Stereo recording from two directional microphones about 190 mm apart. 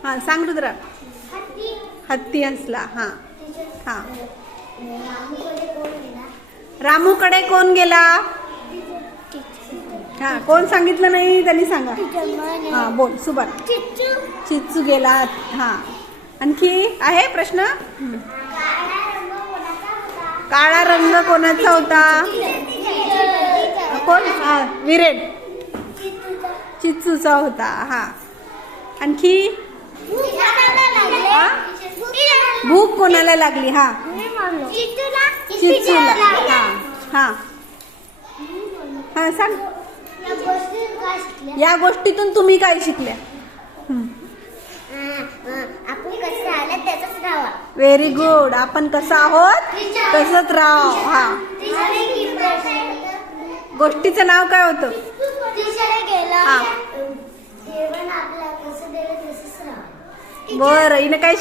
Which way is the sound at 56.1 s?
25° right (ahead or behind).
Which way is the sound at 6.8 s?
5° left (ahead or behind).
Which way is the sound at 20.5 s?
5° left (ahead or behind).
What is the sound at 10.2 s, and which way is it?
A woman's voice, 5° right (ahead or behind).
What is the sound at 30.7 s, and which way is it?
Children playing, 30° right (ahead or behind).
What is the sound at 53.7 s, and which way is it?
A woman's voice, centre (ahead or behind).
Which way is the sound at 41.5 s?
15° left (ahead or behind).